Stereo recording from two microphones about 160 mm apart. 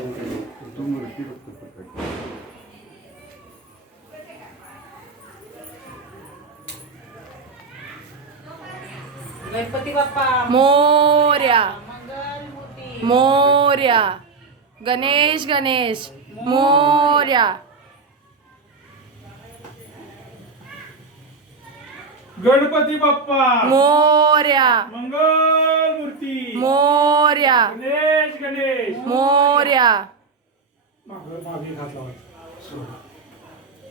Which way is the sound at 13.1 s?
30° right (ahead or behind).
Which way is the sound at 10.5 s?
30° right (ahead or behind).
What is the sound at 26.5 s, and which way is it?
Speech, 25° right (ahead or behind).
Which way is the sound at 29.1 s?
25° right (ahead or behind).